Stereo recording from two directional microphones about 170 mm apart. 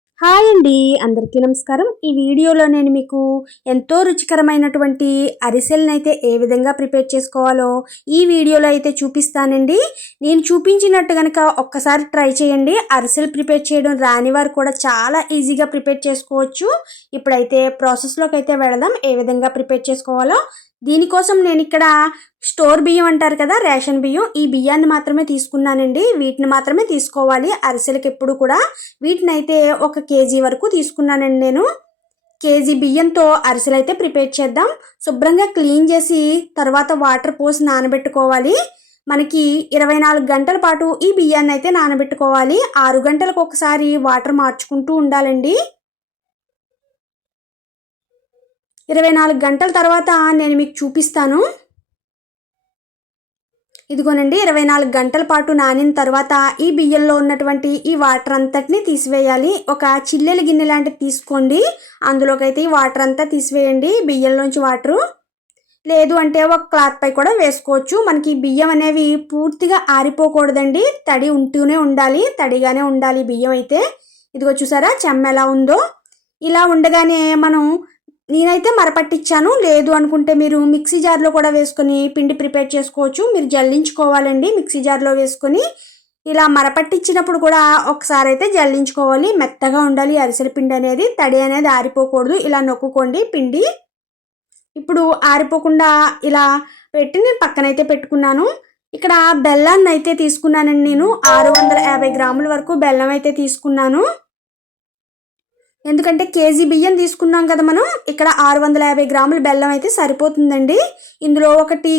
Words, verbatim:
Hi అండి, అందరికీ నమస్కారం. ఈ వీడియోలో నేను మీకు ఎంతో రుచికరమైనటువంటి అరిసెలను అయితే ఏ విధంగా ప్రిపేర్ చేసుకోవాలో ఈ వీడియోలో అయితే చూపిస్తానండి. నేను చూపించినట్టు కనుక ఒక్కసారి ట్రై చేయండి. అరిసెలు ప్రిపేర్ చేయడం రాని వారు కూడా చాలా ఈజీగా ప్రిపేర్ చేసుకోవచ్చు. ఇప్పుడైతే ప్రాసెస్లోకి అయితే వెళదాం, ఏ విధంగా ప్రిపేర్ చేసుకోవాలో. దీనికోసం నేను ఇక్కడ స్టోర్ బియ్యం అంటారు కదా, రేషన్ బియ్యం, ఈ బియ్యాన్ని మాత్రమే తీసుకున్నానండి. వీటిని మాత్రమే తీసుకోవాలి అరిసెలకి ఎప్పుడు కూడా. వీటిని అయితే ఒక కేజీ వరకు తీసుకున్నానండి నేను. కేజీ బియ్యంతో అరిసెలు అయితే ప్రిపేర్ చేద్దాం. శుభ్రంగా క్లీన్ చేసి తర్వాత వాటర్ పోసి నానబెట్టుకోవాలి. మనకి ఇరవై నాలుగు గంటల పాటు ఈ బియ్యాన్ని అయితే నానబెట్టుకోవాలి. ఆరు గంటలకు ఒకసారి వాటర్ మార్చుకుంటూ ఉండాలండి. ఇరవై నాలుగు గంటల తర్వాత నేను మీకు చూపిస్తాను. ఇదిగోనండి, ఇరవై నాలుగు గంటల పాటు నానిన తర్వాత ఈ బియ్యంలో ఉన్నటువంటి ఈ వాటర్ అంతటిని తీసివేయాలి. ఒక చిల్లెల గిన్నె లాంటిది తీసుకోండి, అందులోకి అయితే ఈ వాటర్ అంతా తీసివేయండి, బియ్యంలోంచి వాటరు. లేదు అంటే ఒక క్లాత్ పై కూడా వేసుకోవచ్చు. మనకి బియ్యం అనేవి పూర్తిగా ఆరిపోకూడదండి, తడి ఉంటూనే ఉండాలి, తడిగానే ఉండాలి బియ్యం అయితే. ఇదిగో చూసారా చెమ్మ ఎలా ఉందో. ఇలా ఉండగానే మనం నేనైతే మరపట్టించాను. లేదు అనుకుంటే మీరు మిక్సీ జార్లో కూడా వేసుకొని పిండి ప్రిపేర్ చేసుకోవచ్చు. మీరు జల్లించుకోవాలండి మిక్సీ జార్లో వేసుకొని. ఇలా మరపట్టించినప్పుడు కూడా ఒకసారి అయితే జల్లించుకోవాలి. మెత్తగా ఉండాలి అరిసెల పిండి అనేది, తడి అనేది ఆరిపోకూడదు. ఇలా నొక్కుకోండి పిండి. ఇప్పుడు ఆరిపోకుండా ఇలా పెట్టి నేను పక్కనైతే పెట్టుకున్నాను. ఇక్కడ బెల్లాన్ని అయితే తీసుకున్నానండి నేను. ఆరు వందల యాభై గ్రాముల వరకు బెల్లం అయితే తీసుకున్నాను. ఎందుకంటే కేజీ బియ్యం తీసుకున్నాం కదా మనం, ఇక్కడ ఆరు వందల యాభై గ్రాముల బెల్లం అయితే సరిపోతుందండి. ఇందులో ఒక టీ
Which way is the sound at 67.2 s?
20° left (ahead or behind).